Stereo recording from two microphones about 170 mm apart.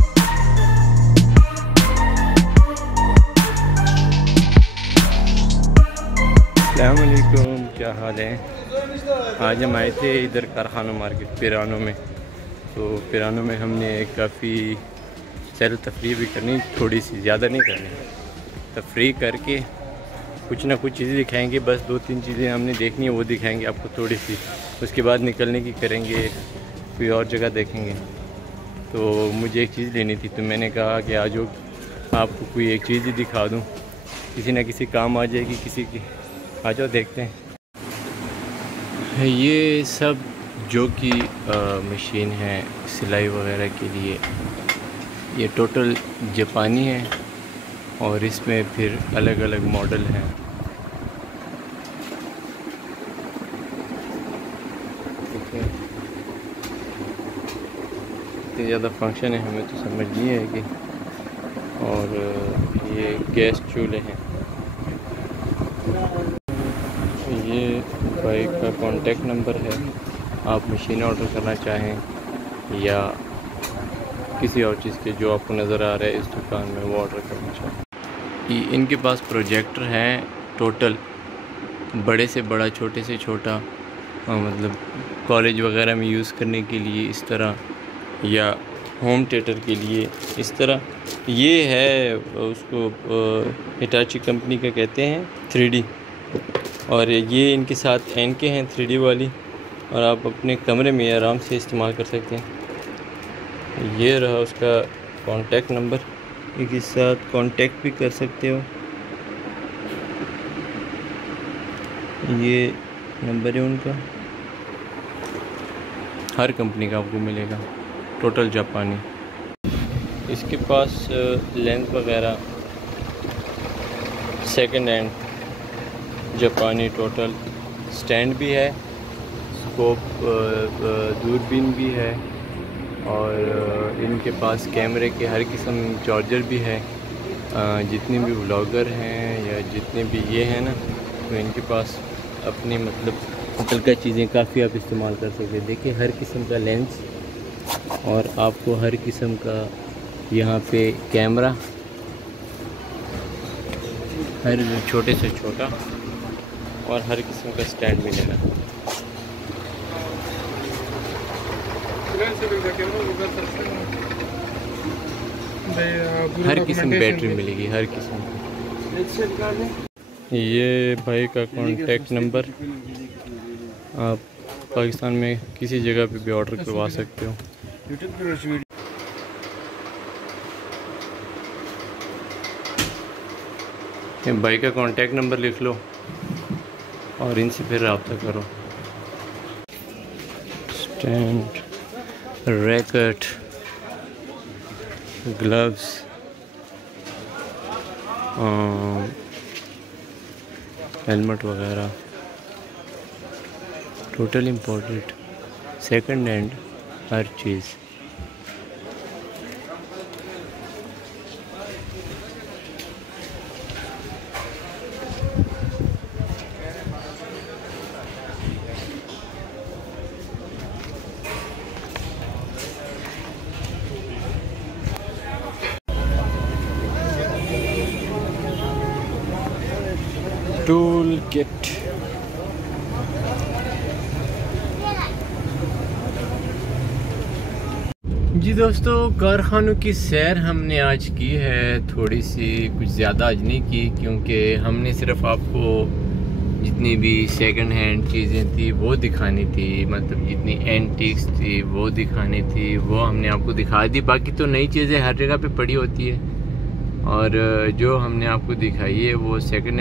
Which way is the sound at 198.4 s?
5° right (ahead or behind).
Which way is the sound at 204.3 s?
Centre (ahead or behind).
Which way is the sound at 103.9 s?
Centre (ahead or behind).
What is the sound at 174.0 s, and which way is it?
Speech, centre (ahead or behind).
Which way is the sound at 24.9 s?
15° left (ahead or behind).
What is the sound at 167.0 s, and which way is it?
Speech, centre (ahead or behind).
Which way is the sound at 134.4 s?
Centre (ahead or behind).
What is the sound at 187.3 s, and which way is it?
Speech, 5° left (ahead or behind).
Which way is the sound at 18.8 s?
10° left (ahead or behind).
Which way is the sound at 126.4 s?
Centre (ahead or behind).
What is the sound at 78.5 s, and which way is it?
Speech, centre (ahead or behind).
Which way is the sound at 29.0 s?
10° left (ahead or behind).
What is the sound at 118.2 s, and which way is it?
Speech, 5° left (ahead or behind).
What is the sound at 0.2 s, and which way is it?
Music, centre (ahead or behind).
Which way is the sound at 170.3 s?
Centre (ahead or behind).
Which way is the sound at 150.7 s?
5° left (ahead or behind).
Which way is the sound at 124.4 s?
5° left (ahead or behind).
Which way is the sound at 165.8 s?
80° left.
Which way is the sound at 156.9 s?
Centre (ahead or behind).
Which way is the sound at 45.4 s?
5° left (ahead or behind).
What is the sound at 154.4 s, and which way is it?
Speech, centre (ahead or behind).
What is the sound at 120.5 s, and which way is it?
Speech, 5° left (ahead or behind).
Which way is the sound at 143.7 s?
5° right (ahead or behind).